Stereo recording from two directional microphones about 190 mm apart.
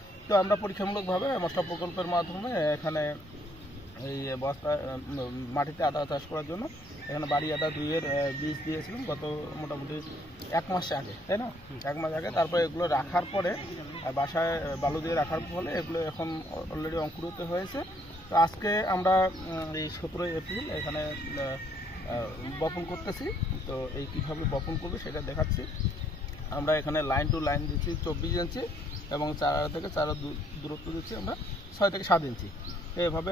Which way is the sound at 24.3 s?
20° left (ahead or behind).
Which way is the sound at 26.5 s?
15° left (ahead or behind).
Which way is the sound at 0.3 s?
20° left (ahead or behind).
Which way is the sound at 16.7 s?
15° left (ahead or behind).